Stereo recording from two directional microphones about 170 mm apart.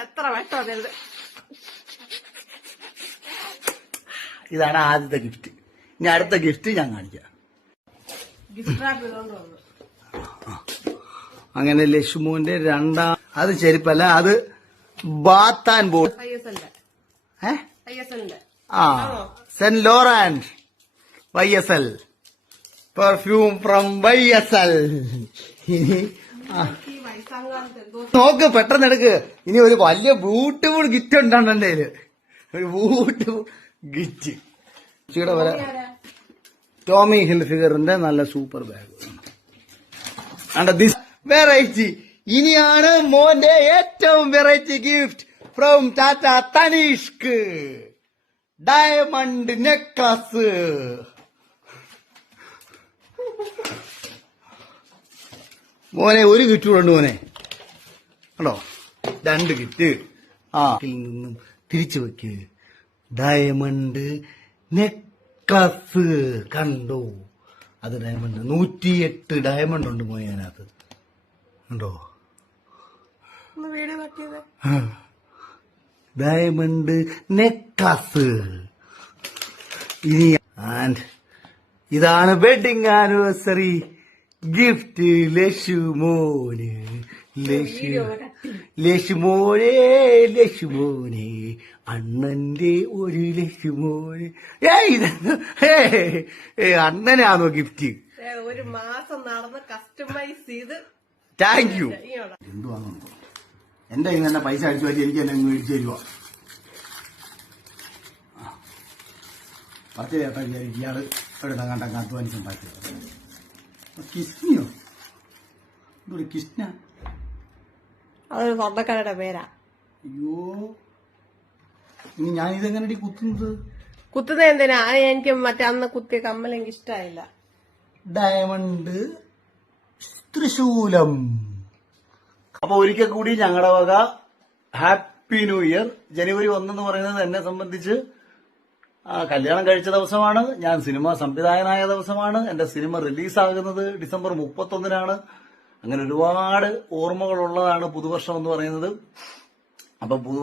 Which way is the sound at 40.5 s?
10° right (ahead or behind).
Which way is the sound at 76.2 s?
15° right (ahead or behind).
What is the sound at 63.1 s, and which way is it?
Speech, 15° right (ahead or behind).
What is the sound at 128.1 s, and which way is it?
Speech, 5° left (ahead or behind).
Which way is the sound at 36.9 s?
15° right (ahead or behind).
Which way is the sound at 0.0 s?
15° right (ahead or behind).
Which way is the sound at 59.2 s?
Centre (ahead or behind).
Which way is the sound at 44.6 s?
15° right (ahead or behind).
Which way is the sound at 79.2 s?
10° right (ahead or behind).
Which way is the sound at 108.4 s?
Centre (ahead or behind).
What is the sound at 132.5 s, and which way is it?
A man's voice, centre (ahead or behind).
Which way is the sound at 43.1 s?
40° left (ahead or behind).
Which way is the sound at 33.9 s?
10° right (ahead or behind).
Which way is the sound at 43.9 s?
25° left (ahead or behind).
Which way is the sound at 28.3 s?
20° right (ahead or behind).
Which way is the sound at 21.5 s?
10° right (ahead or behind).